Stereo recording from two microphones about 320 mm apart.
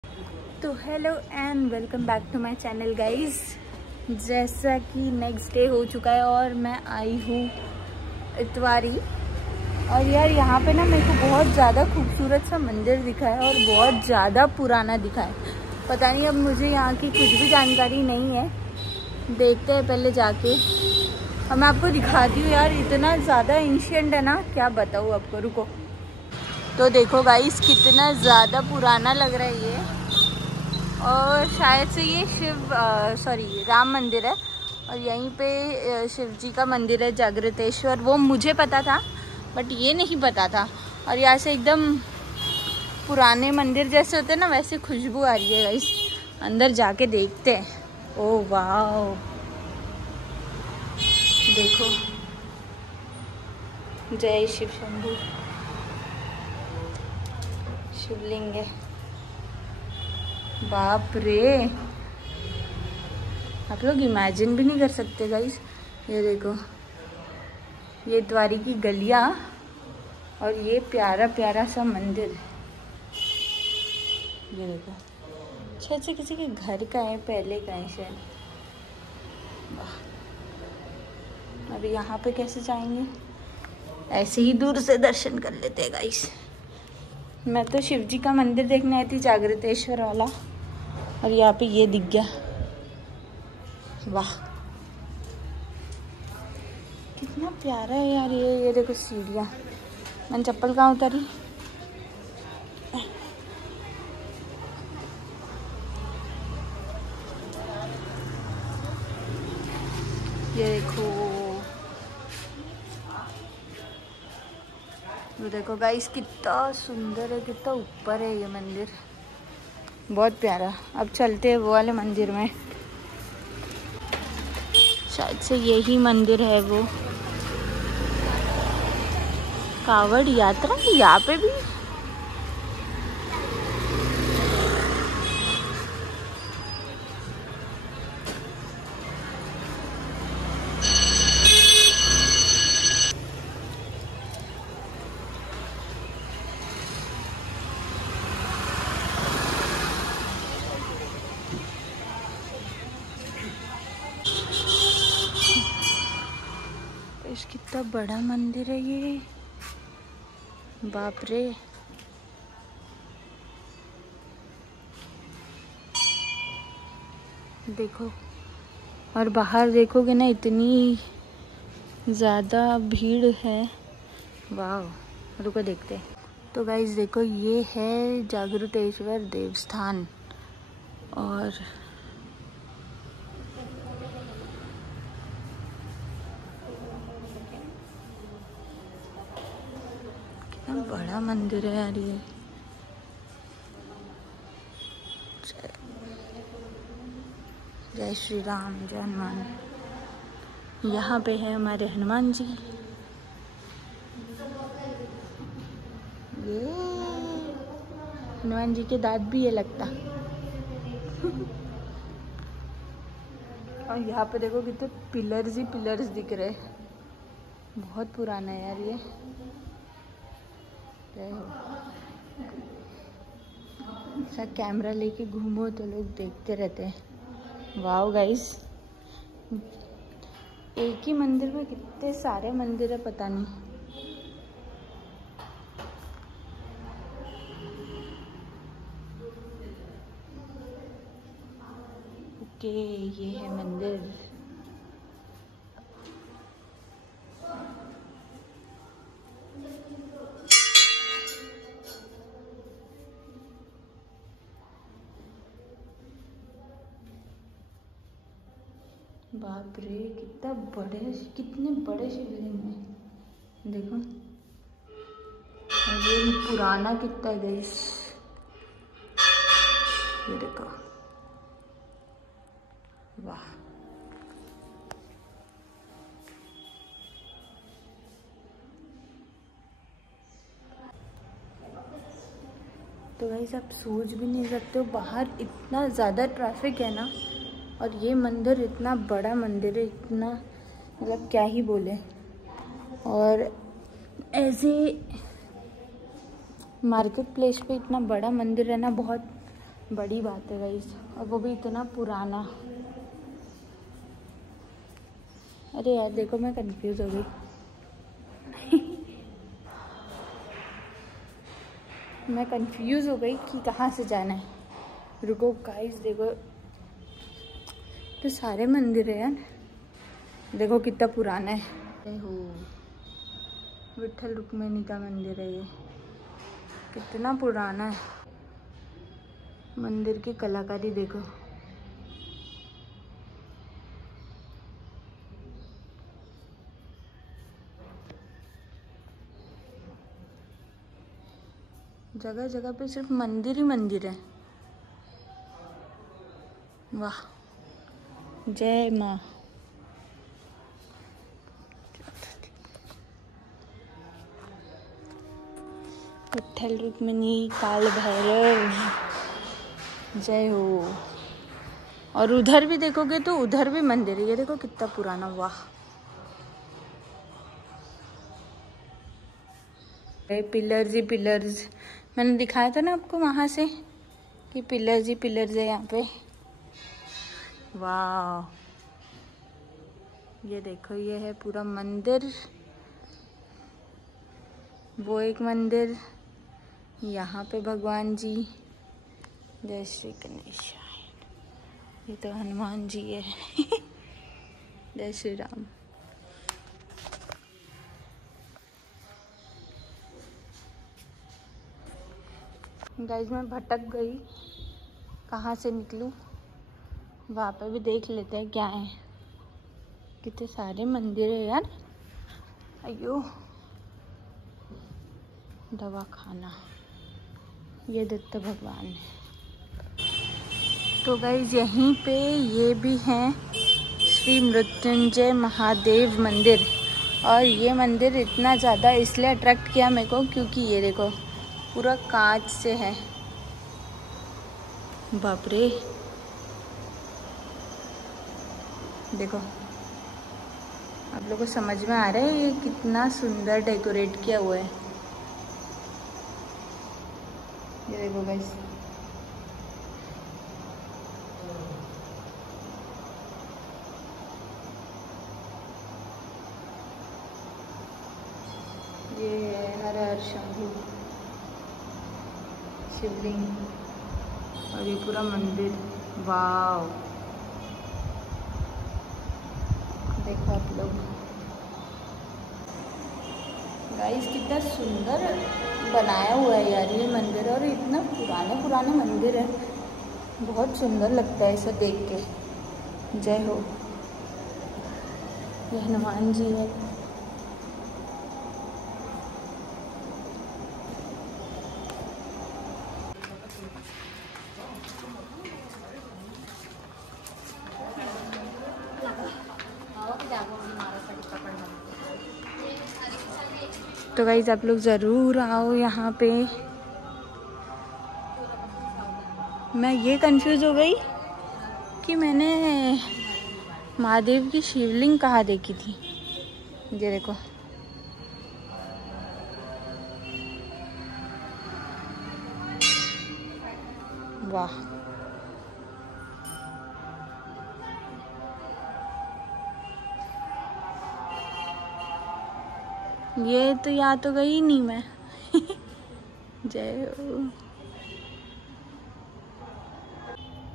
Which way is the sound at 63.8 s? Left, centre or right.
Centre.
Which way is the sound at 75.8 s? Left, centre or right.
Centre.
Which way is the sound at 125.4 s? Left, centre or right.
Centre.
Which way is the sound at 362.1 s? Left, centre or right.
Centre.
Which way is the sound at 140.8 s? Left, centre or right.
Centre.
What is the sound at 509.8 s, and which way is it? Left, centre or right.
A woman's voice, centre.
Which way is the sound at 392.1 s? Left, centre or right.
Centre.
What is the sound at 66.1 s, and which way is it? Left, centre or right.
A woman's voice, centre.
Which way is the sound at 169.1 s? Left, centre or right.
Centre.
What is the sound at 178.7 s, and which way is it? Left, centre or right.
Speech, centre.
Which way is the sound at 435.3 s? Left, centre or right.
Centre.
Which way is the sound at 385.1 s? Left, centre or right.
Centre.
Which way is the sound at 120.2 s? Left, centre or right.
Centre.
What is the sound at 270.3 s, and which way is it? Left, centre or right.
Speech, centre.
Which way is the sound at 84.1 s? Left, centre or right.
Centre.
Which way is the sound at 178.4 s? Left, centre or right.
Centre.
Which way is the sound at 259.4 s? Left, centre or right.
Centre.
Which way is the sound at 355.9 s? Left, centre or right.
Centre.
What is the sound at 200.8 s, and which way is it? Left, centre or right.
A woman's voice, centre.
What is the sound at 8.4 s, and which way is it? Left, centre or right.
A woman's voice, centre.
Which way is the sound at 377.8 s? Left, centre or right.
Centre.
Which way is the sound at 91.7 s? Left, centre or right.
Centre.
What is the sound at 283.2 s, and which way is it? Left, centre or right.
A woman's voice, centre.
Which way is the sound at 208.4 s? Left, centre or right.
Centre.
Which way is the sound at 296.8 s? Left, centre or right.
Centre.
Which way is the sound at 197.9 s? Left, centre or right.
Centre.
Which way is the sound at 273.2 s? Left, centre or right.
Centre.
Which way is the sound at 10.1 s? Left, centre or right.
Centre.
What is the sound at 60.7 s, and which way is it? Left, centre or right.
Speech, centre.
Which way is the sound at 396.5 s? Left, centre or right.
Right.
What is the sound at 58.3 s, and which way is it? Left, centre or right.
A woman's voice, centre.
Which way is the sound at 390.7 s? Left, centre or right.
Centre.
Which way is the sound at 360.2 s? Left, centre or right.
Right.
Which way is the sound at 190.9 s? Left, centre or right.
Centre.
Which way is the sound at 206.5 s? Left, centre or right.
Centre.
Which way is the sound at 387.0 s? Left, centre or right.
Centre.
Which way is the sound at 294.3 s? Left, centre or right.
Centre.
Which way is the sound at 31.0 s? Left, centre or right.
Centre.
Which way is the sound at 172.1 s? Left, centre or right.
Centre.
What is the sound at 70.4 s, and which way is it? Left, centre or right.
A woman's voice, centre.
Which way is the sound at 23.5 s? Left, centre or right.
Centre.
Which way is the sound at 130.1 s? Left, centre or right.
Centre.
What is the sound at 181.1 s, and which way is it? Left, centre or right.
Speech, centre.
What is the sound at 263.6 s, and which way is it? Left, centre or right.
A woman's voice, centre.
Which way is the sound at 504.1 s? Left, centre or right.
Centre.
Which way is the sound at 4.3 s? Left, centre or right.
Centre.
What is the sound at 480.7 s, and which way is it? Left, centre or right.
A woman's voice, centre.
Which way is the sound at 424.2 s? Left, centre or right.
Centre.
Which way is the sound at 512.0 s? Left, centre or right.
Centre.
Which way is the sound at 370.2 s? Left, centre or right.
Centre.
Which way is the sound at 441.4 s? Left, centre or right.
Centre.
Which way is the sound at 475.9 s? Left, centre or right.
Centre.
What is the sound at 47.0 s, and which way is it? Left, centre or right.
A woman's voice, centre.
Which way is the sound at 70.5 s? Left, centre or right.
Centre.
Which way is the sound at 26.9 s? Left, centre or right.
Centre.